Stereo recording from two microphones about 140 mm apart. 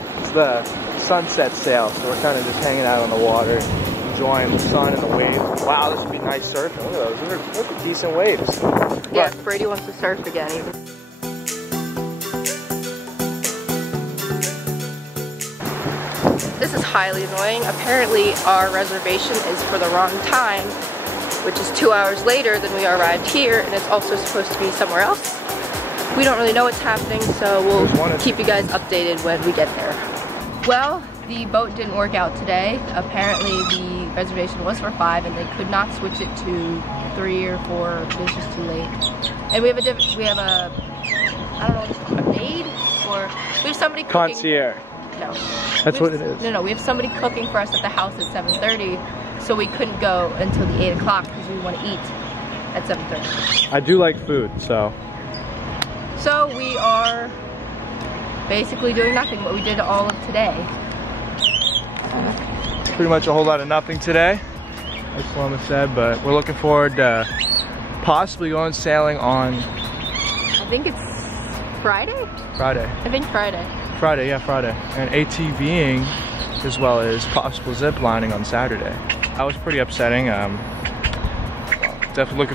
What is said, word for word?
It's the sunset sail, so we're kind of just hanging out on the water, enjoying the sun and the waves. Wow, this would be nice surfing. Look at those. Those are, those are decent waves. Yeah, but Brady wants to surf again even. This is highly annoying. Apparently our reservation is for the wrong time, which is two hours later than we arrived here, and it's also supposed to be somewhere else. We don't really know what's happening, so we'll keep you guys updated when we get there. Well, the boat didn't work out today. Apparently the reservation was for five and they could not switch it to three or four. It was just too late. And we have a, we have a, I don't know what it's called, a maid? Or we have somebody cooking. Concierge. No. That's what it is. No, no, we have somebody cooking for us at the house at seven thirty, so we couldn't go until the eight o'clock because we want to eat at seven thirty. I do like food, so. So we are basically doing nothing, but we did all of today. Pretty much a whole lot of nothing today, as Saloma said, but we're looking forward to possibly going sailing on... I think it's Friday? Friday. I think Friday. Friday, yeah, Friday. And ATVing as well as possible zip lining on Saturday. That was pretty upsetting. Um, well, definitely looking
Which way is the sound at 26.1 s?
15° right (ahead or behind).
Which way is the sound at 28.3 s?
15° right (ahead or behind).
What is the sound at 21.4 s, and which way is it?
Speech, 10° right (ahead or behind).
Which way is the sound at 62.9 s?
15° left (ahead or behind).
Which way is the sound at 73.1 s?
10° right (ahead or behind).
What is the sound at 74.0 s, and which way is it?
Speech, 5° left (ahead or behind).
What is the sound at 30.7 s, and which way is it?
Speech, 5° left (ahead or behind).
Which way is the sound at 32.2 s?
10° left (ahead or behind).